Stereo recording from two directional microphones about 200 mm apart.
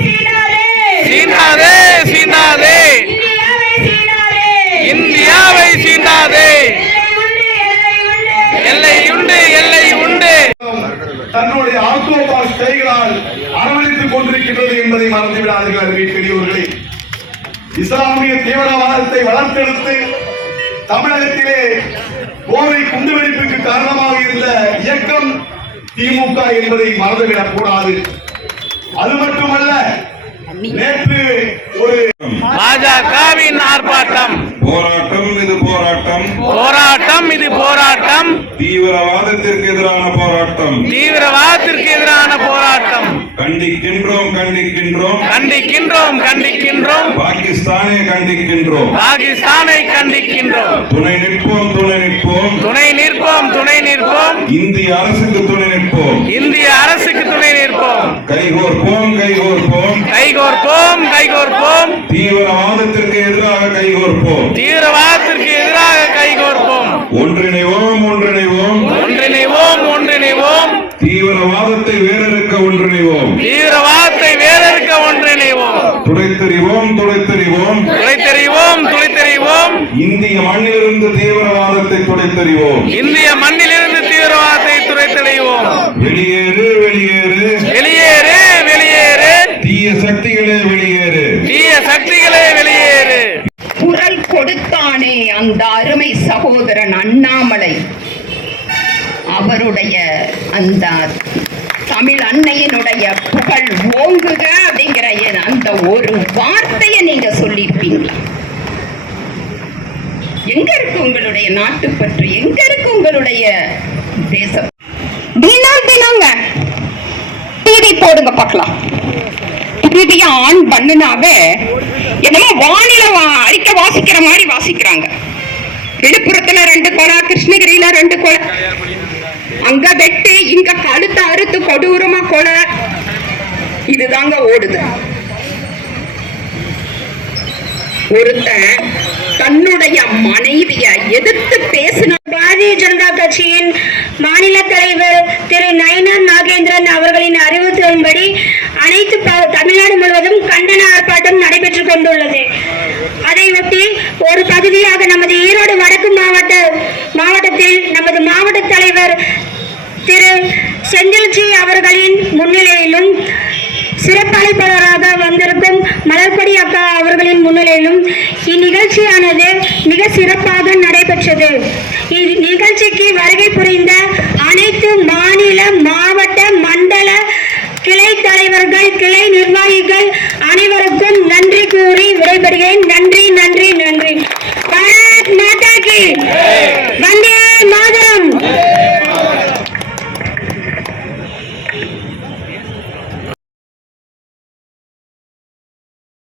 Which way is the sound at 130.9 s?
55° left (ahead or behind).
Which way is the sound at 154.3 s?
50° left (ahead or behind).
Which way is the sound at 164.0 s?
55° left (ahead or behind).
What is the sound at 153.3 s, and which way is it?
Vehicle, 55° left (ahead or behind).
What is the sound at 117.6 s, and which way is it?
A woman's voice, 20° left (ahead or behind).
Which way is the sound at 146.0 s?
55° left (ahead or behind).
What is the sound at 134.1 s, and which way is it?
A woman's voice, 60° left (ahead or behind).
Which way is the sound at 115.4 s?
15° left (ahead or behind).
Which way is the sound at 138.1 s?
50° left (ahead or behind).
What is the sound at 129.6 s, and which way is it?
A woman's voice, 55° left (ahead or behind).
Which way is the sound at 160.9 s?
60° left (ahead or behind).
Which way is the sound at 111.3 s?
70° left (ahead or behind).